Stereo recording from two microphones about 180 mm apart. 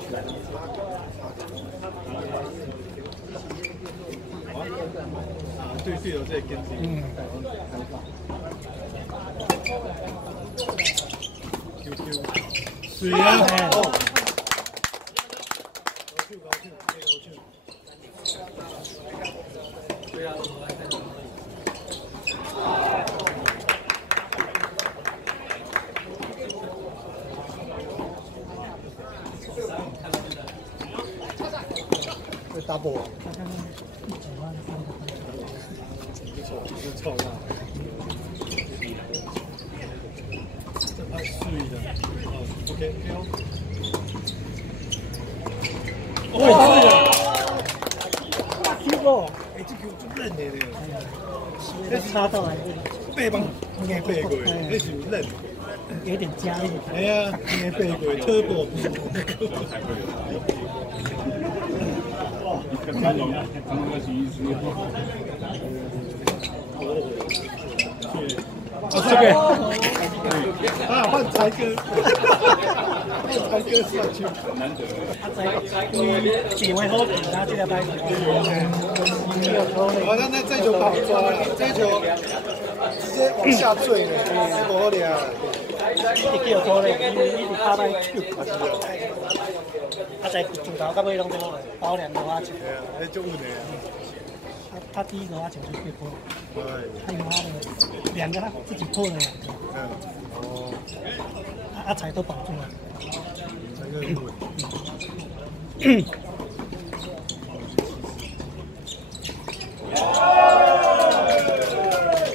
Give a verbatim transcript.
对对，有这个跟进。嗯。Q Q， 水啊！哦。高手高手，高手。对啊。这 double。 不错，这臭辣，这太碎了。哦 ，OK， 标。哦，大 Q 哦，哎，这 Q 真嫩的嘞。这是插到来这里。八磅，应该八过，这是嫩。有点加一点。哎呀，应该八过 ，turbo。哇，看懂了，看懂了，洗衣机。 哦，这个啊，换才哥，换才哥上去，难得。你几位后顶他这个拍球，好像那这球不好抓了，这球直接往下坠了，是不好了。一直叫拖嘞，一直拍拍球。啊，在从头到尾拢都包两个花球。对啊，那就稳的。 他第一个花球就被破，他有他的两个他自己破了两个，嗯，哦，阿才都保住了，才个很稳。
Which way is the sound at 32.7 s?
20° right (ahead or behind).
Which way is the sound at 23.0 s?
40° right (ahead or behind).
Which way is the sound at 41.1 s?
Centre (ahead or behind).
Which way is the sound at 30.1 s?
20° left (ahead or behind).